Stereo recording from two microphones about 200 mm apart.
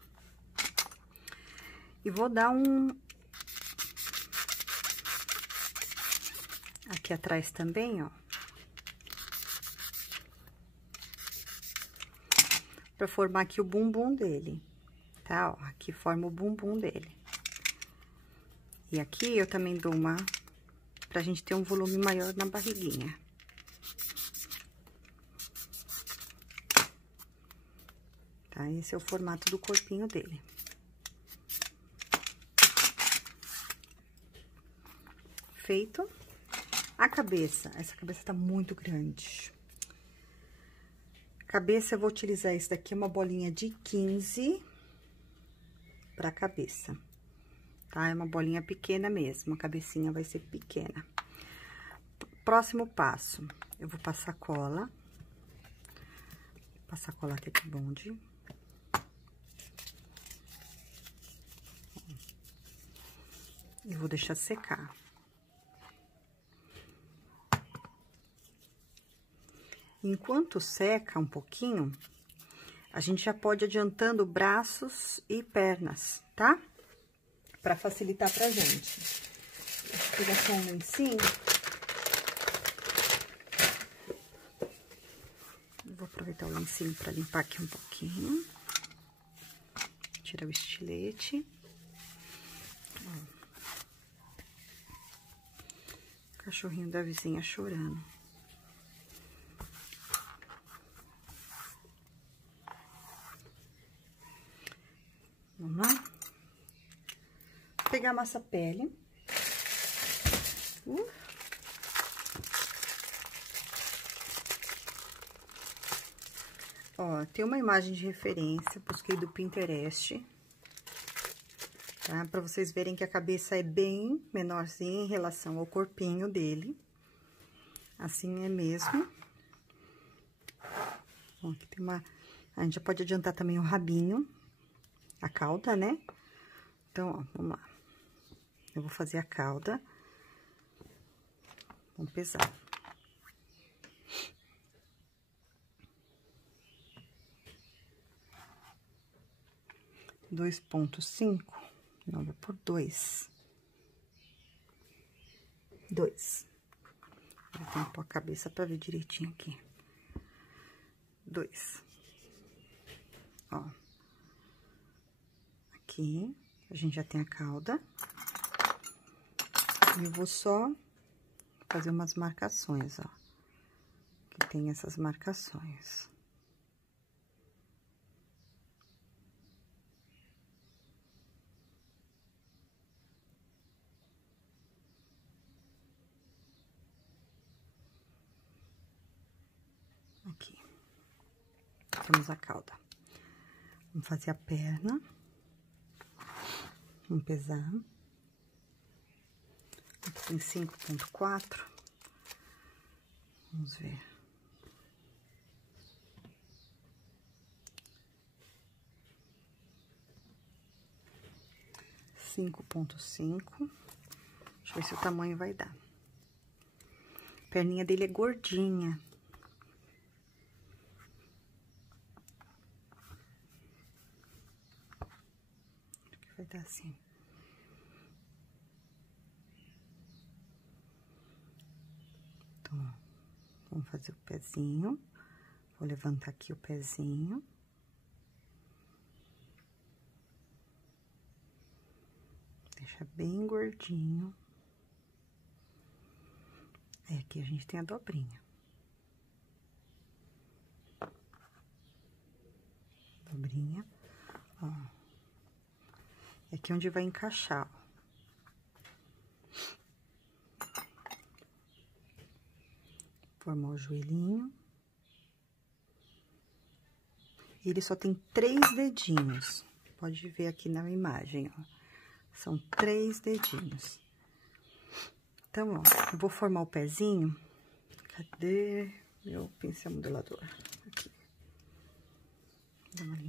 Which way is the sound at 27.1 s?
10° right (ahead or behind).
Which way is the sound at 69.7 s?
15° right (ahead or behind).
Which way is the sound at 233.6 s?
10° right (ahead or behind).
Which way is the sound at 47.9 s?
5° right (ahead or behind).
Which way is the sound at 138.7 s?
10° right (ahead or behind).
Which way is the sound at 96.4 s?
10° right (ahead or behind).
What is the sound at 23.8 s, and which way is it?
Rub, 10° right (ahead or behind).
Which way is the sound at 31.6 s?
5° left (ahead or behind).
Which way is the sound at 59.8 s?
5° right (ahead or behind).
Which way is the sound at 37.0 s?
10° right (ahead or behind).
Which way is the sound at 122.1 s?
10° right (ahead or behind).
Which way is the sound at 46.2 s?
20° right (ahead or behind).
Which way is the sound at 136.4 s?
15° right (ahead or behind).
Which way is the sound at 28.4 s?
15° right (ahead or behind).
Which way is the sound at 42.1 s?
25° right (ahead or behind).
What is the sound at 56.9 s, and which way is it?
Speech, 10° right (ahead or behind).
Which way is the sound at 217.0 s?
10° right (ahead or behind).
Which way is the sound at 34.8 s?
5° right (ahead or behind).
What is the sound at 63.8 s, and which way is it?
Speech, 10° right (ahead or behind).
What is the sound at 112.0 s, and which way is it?
Crumpling, 15° right (ahead or behind).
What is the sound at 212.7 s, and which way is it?
Speech, 20° right (ahead or behind).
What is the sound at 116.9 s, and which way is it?
Speech, 20° right (ahead or behind).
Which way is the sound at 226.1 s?
15° right (ahead or behind).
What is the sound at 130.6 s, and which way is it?
Rub, 20° right (ahead or behind).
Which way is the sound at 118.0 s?
15° right (ahead or behind).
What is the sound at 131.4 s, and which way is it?
Speech, 20° right (ahead or behind).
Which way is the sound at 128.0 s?
10° right (ahead or behind).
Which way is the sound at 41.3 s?
10° right (ahead or behind).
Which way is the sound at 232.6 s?
15° right (ahead or behind).